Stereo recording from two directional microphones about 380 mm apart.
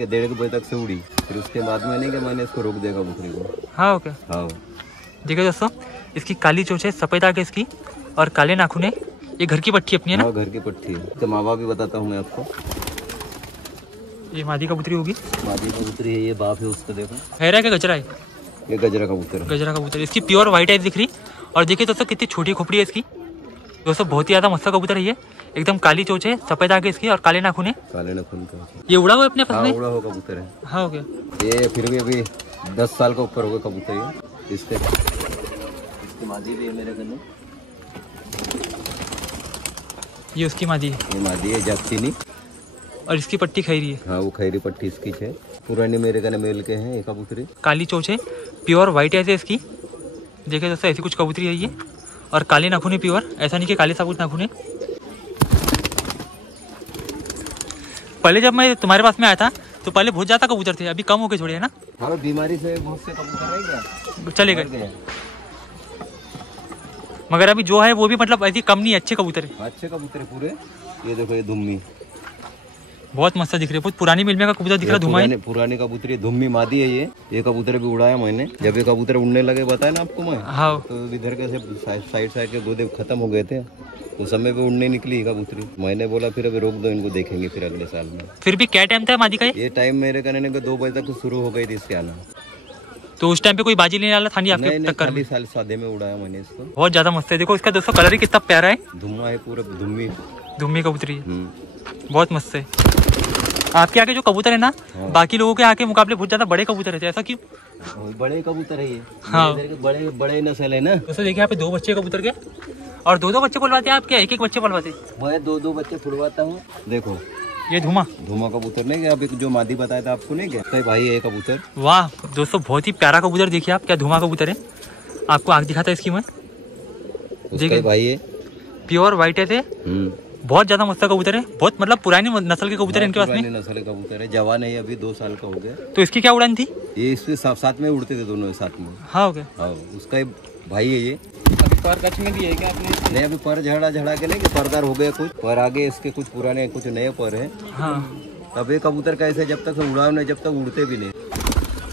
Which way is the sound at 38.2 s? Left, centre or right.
Right.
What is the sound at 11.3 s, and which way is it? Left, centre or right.
Speech, centre.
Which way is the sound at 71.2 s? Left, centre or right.
Right.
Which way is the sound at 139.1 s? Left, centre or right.
Centre.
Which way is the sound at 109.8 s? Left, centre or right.
Right.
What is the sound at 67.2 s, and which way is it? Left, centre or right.
Speech, centre.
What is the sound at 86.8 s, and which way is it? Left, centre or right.
Speech, right.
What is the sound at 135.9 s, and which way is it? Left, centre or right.
Speech, centre.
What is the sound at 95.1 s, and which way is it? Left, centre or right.
Speech, right.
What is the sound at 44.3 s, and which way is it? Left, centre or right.
A man's voice, centre.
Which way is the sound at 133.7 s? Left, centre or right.
Right.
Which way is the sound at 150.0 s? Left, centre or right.
Right.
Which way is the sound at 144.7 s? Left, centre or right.
Centre.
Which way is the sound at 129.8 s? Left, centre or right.
Centre.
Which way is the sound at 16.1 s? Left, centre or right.
Right.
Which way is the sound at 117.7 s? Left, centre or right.
Centre.